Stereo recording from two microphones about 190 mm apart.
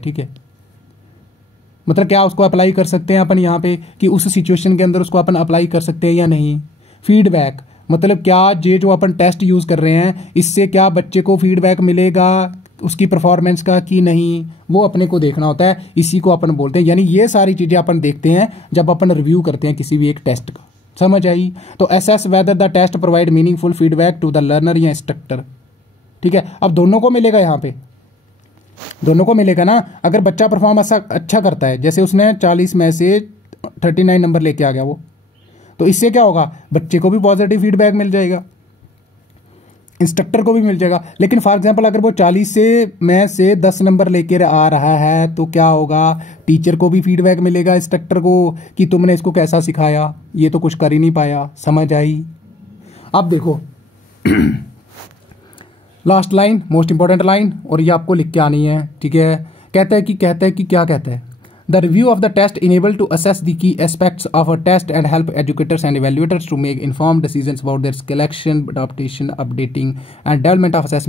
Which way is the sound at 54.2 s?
65° left (ahead or behind).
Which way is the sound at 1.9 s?
35° left (ahead or behind).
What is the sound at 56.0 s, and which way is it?
Speech, 30° left (ahead or behind).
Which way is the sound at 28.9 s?
35° left (ahead or behind).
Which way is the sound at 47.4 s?
40° left (ahead or behind).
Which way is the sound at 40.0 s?
45° left (ahead or behind).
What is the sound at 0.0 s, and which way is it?
Speech, 35° left (ahead or behind).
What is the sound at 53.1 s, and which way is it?
Speech, 25° left (ahead or behind).